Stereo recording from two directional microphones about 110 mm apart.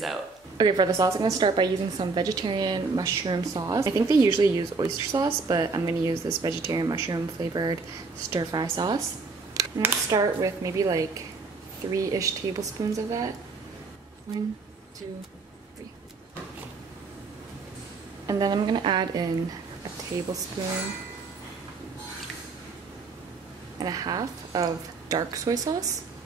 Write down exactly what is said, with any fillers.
So, okay, for the sauce, I'm gonna start by using some vegetarian mushroom sauce. I think they usually use oyster sauce, but I'm gonna use this vegetarian mushroom flavored stir fry sauce. I'm gonna start with maybe like three-ish tablespoons of that. One, two, three. And then I'm gonna add in a tablespoon and a half of dark soy sauce.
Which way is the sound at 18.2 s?
35° right (ahead or behind).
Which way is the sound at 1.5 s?
45° right (ahead or behind).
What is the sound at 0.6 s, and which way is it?
A woman's voice, 40° right (ahead or behind).